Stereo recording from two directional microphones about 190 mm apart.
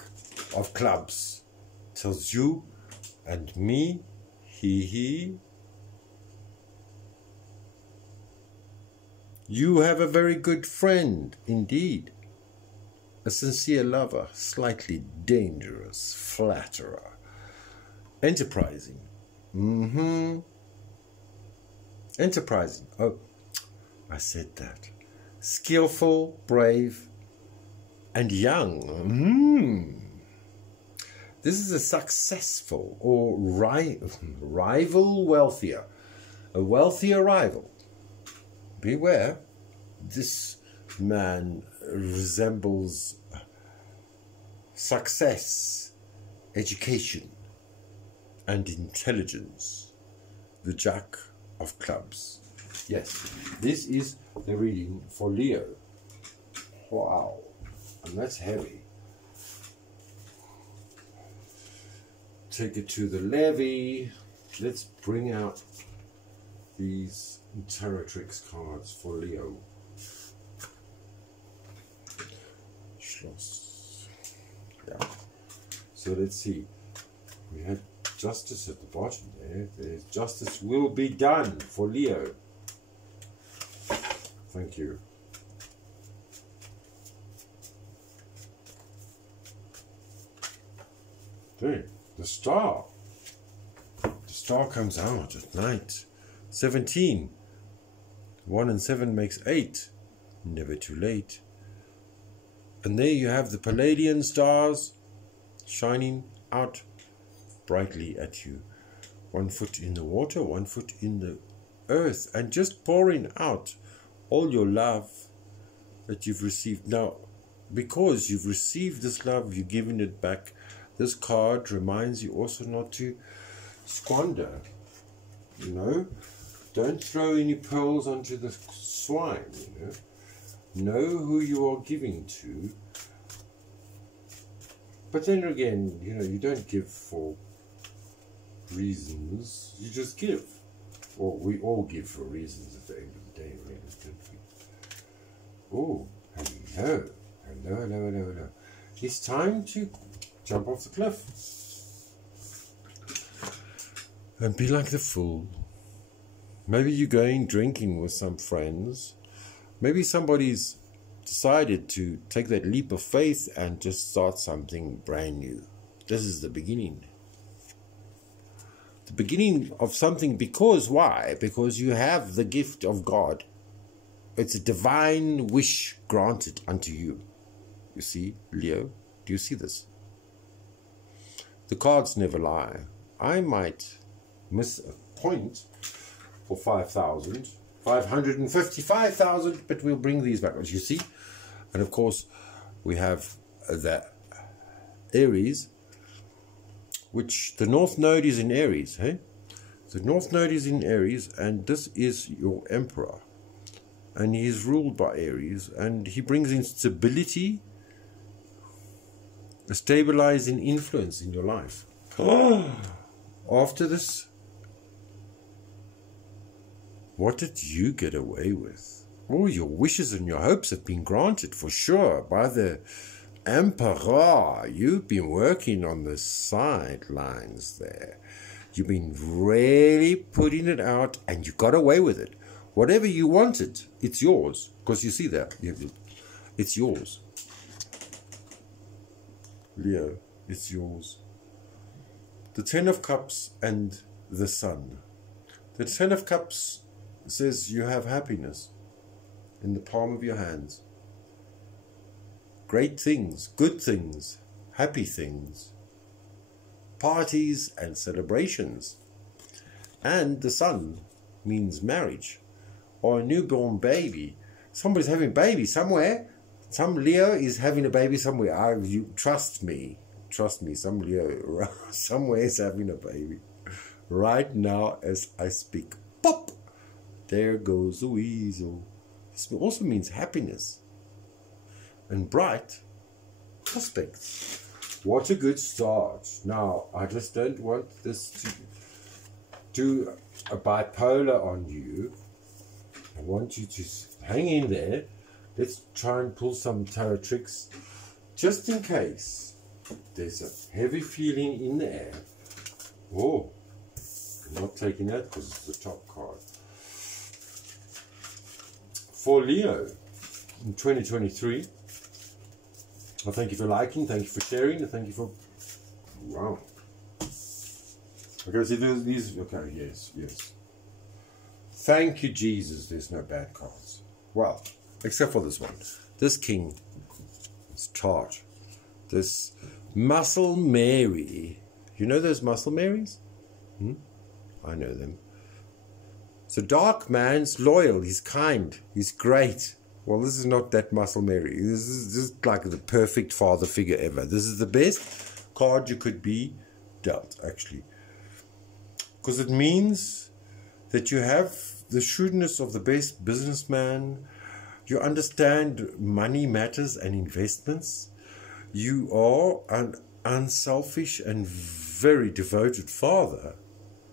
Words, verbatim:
of clubs tells you and me, he, he. You have a very good friend indeed, a sincere lover, slightly dangerous, flatterer, enterprising. Mm-hmm. Enterprising. Oh, I said that. Skillful, brave, and young. Mm. This is a successful or ri rival wealthier. A wealthier rival. Beware, this man resembles success, education, and intelligence. The Jack of Clubs. Yes, this is the reading for Leo. Wow, and that's heavy. Take it to the levee. Let's bring out these Tarot Tricks cards for Leo. Schloss. Yeah. So let's see. We had justice at the bottom there. There's justice will be done for Leo. Thank you. Okay, the star. The star comes out at night. seventeen. One and seven makes eight. Never too late. And there you have the Palladian stars shining out brightly at you. One foot in the water, one foot in the earth, and just pouring out all your love that you've received. Now, because you've received this love, you're giving it back. This card reminds you also not to squander. You know, don't throw any pearls onto the swine. You know, know who you are giving to. But then again, you know, you don't give for reasons. You just give. Well, we all give for reasons at the end of the day, really, don't we? Oh, hello, hello, hello, hello, hello. It's time to jump off the cliff and be like the fool. Maybe you're going drinking with some friends. Maybe somebody's decided to take that leap of faith and just start something brand new. This is the beginning. The beginning of something, because why? Because you have the gift of God. It's a divine wish granted unto you. You see, Leo? Do you see this? The cards never lie. I might miss a point for five thousand, five hundred fifty-five thousand, but we'll bring these back, as you see. And of course, we have the Aries, which the North Node is in Aries, hey? The North Node is in Aries, and this is your Emperor. And he is ruled by Aries, and he brings in stability, a stabilizing influence in your life. After this, what did you get away with? All your wishes and your hopes have been granted for sure by the Emperor. You've been working on the sidelines there. You've been really putting it out, and you got away with it. Whatever you wanted, it's yours. Because you see that. It's yours. Leo, it's yours. The Ten of Cups and the Sun. The Ten of Cups says you have happiness in the palm of your hands. Great things, good things, happy things, parties and celebrations. And the Sun means marriage or a newborn baby. Somebody's having a baby somewhere. Some Leo is having a baby somewhere. I, you trust me, trust me. Some Leo somewhere is having a baby right now as I speak. Pop! There goes the weasel. This also means happiness and bright prospects. What a good start. Now, I just don't want this to do a bipolar on you. I want you to hang in there. Let's try and pull some tarot tricks just in case there's a heavy feeling in the air. Oh, I'm not taking that because it's the top card. For Leo in twenty twenty-three, I thank you for liking, thank you for sharing, and thank you for... Wow. Okay, see there's these... Okay, yes, yes. Thank you, Jesus, there's no bad cards. Well, except for this one. This King is tart. This Muscle Mary. You know those Muscle Marys? Hmm? I know them. So dark man's loyal, he's kind, he's great. Well, this is not that Muscle Mary. This is just like the perfect father figure ever. This is the best card you could be dealt, actually. Because it means that you have the shrewdness of the best businessman. You understand money matters and investments. You are an unselfish and very devoted father.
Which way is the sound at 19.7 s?
60° left (ahead or behind).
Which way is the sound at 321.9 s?
60° left (ahead or behind).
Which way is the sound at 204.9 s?
55° left (ahead or behind).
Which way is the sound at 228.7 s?
55° left (ahead or behind).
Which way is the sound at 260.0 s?
45° left (ahead or behind).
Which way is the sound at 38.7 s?
60° left (ahead or behind).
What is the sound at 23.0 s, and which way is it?
Speech, 60° left (ahead or behind).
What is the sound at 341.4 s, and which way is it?
Speech, 55° left (ahead or behind).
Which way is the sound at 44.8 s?
55° left (ahead or behind).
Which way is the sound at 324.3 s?
50° left (ahead or behind).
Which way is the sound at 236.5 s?
45° left (ahead or behind).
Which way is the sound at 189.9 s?
60° left (ahead or behind).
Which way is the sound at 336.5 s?
55° left (ahead or behind).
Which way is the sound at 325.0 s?
60° left (ahead or behind).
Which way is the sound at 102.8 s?
50° left (ahead or behind).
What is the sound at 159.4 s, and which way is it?
Speech, 50° left (ahead or behind).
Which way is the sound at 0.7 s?
55° left (ahead or behind).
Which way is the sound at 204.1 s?
55° left (ahead or behind).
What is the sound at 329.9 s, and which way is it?
Speech, 50° left (ahead or behind).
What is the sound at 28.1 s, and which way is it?
Speech, 45° left (ahead or behind).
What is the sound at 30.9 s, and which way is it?
Speech, 60° left (ahead or behind).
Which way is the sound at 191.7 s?
50° left (ahead or behind).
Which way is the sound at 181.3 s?
45° left (ahead or behind).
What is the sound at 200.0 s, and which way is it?
Speech, 55° left (ahead or behind).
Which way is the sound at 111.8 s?
50° left (ahead or behind).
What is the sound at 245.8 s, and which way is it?
Speech, 45° left (ahead or behind).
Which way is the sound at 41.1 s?
45° left (ahead or behind).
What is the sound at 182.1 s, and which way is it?
Speech, 45° left (ahead or behind).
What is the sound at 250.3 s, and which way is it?
Speech, 50° left (ahead or behind).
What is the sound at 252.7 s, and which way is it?
Speech, 45° left (ahead or behind).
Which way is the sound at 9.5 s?
45° left (ahead or behind).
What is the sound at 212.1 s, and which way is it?
Speech, 60° left (ahead or behind).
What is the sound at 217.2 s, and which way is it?
Speech, 45° left (ahead or behind).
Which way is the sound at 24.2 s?
55° left (ahead or behind).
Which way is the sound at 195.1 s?
45° left (ahead or behind).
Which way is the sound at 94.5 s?
60° left (ahead or behind).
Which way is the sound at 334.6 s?
50° left (ahead or behind).